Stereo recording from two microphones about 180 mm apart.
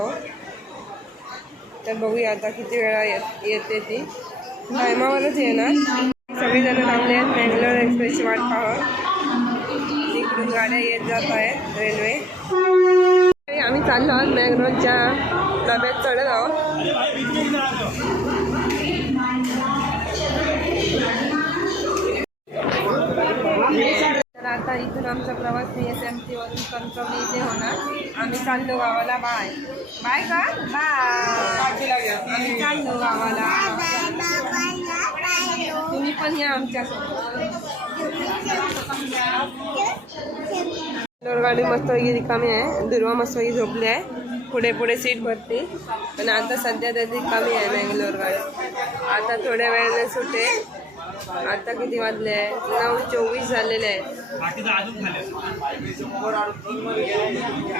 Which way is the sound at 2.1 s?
10° right (ahead or behind).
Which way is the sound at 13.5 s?
20° right (ahead or behind).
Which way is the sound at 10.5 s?
15° right (ahead or behind).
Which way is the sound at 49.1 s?
15° right (ahead or behind).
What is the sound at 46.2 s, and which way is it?
Speech, 20° right (ahead or behind).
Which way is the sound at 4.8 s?
15° right (ahead or behind).